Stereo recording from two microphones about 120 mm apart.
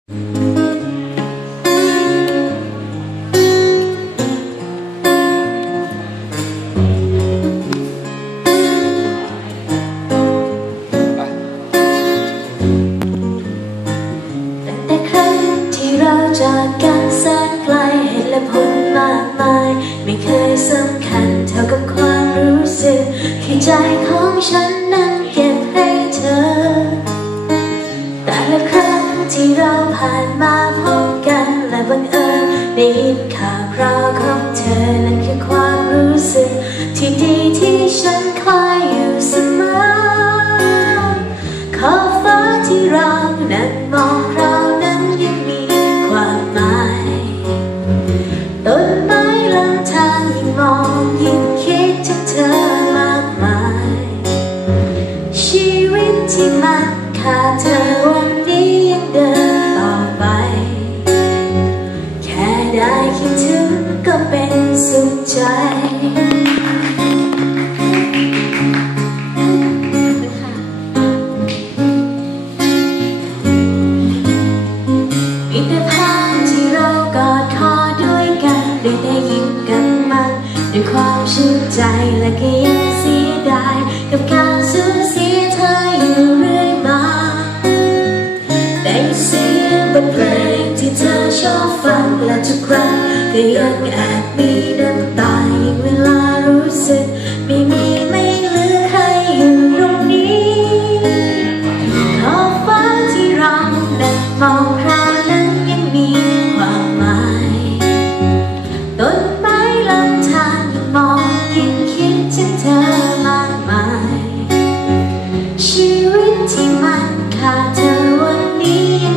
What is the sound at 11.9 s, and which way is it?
Music, 15° right (ahead or behind).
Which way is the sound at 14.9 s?
5° right (ahead or behind).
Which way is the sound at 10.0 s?
15° left (ahead or behind).